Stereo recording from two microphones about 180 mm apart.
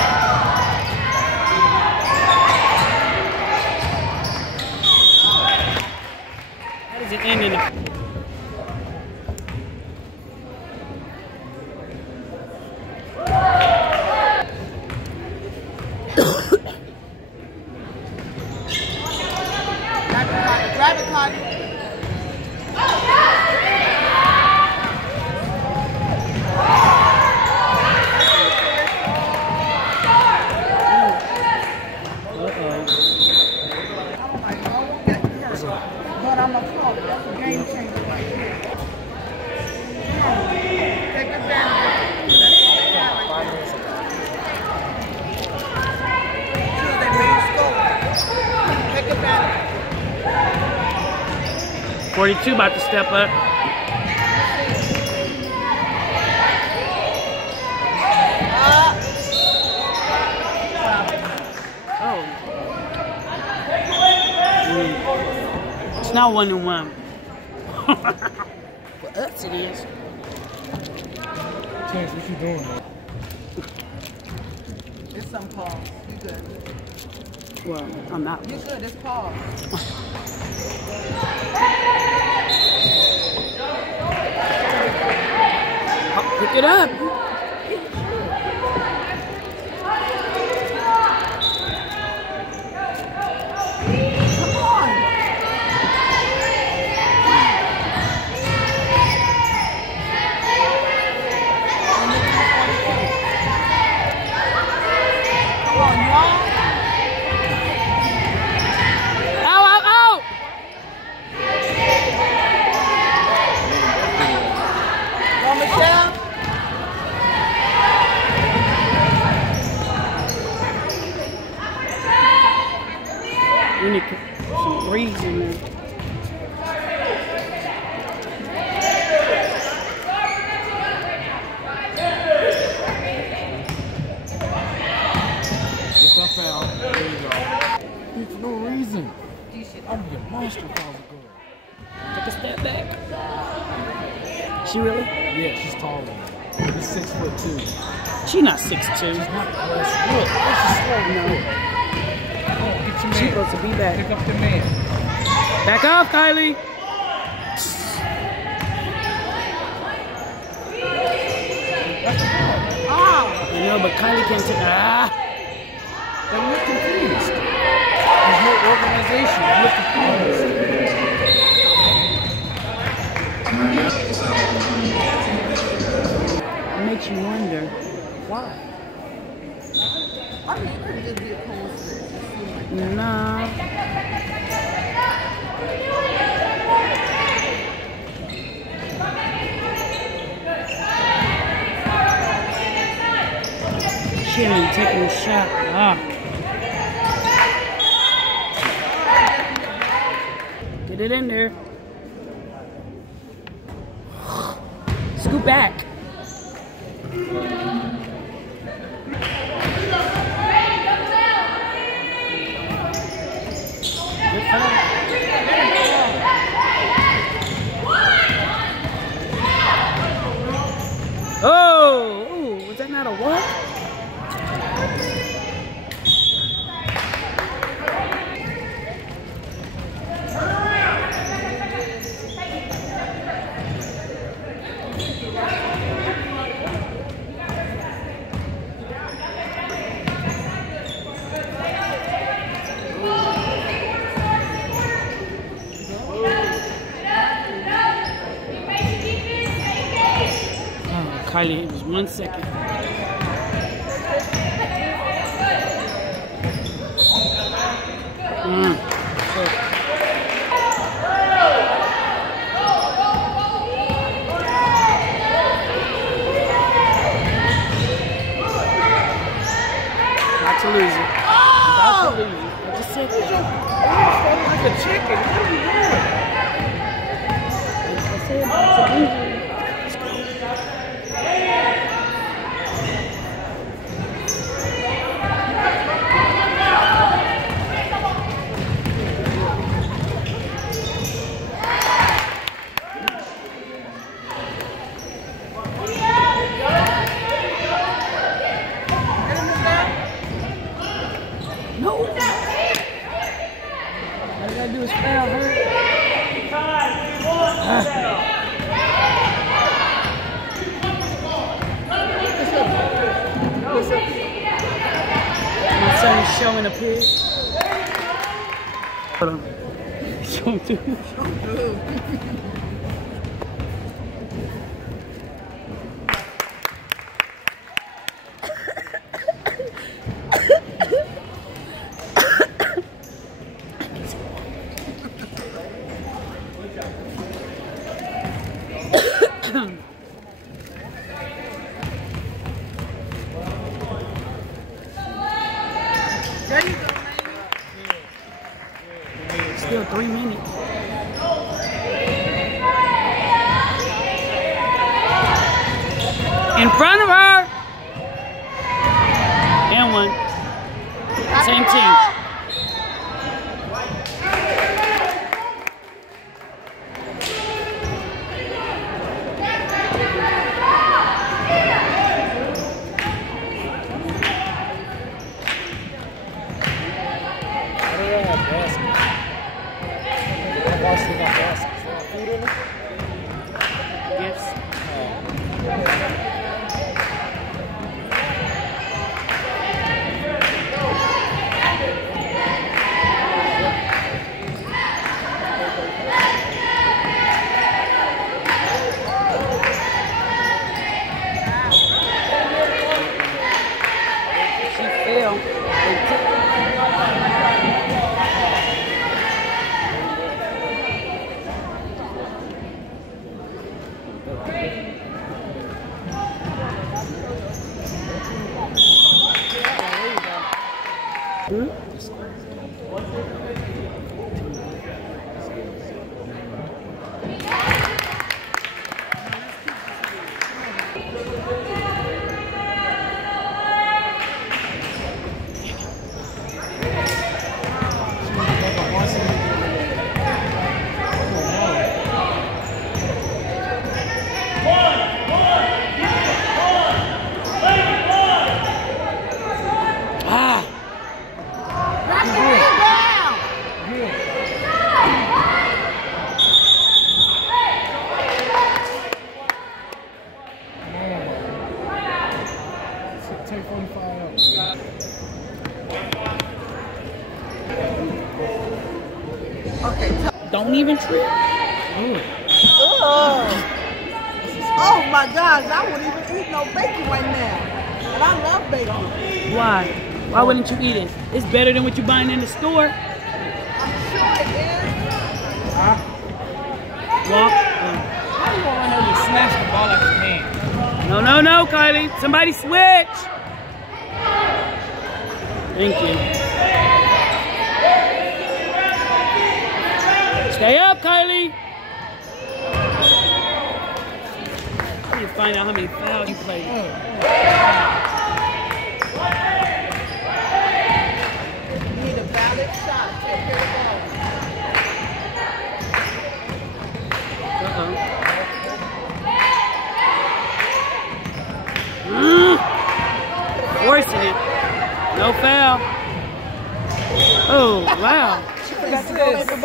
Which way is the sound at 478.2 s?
30° right (ahead or behind).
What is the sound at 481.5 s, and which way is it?
Speech, 35° right (ahead or behind).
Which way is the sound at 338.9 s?
30° right (ahead or behind).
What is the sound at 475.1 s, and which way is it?
Speech, 15° right (ahead or behind).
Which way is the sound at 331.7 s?
20° right (ahead or behind).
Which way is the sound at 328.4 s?
20° right (ahead or behind).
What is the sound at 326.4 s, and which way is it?
Applause, 40° right (ahead or behind).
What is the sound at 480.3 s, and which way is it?
A man's voice, 20° right (ahead or behind).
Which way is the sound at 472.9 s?
20° right (ahead or behind).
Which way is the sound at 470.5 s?
35° left (ahead or behind).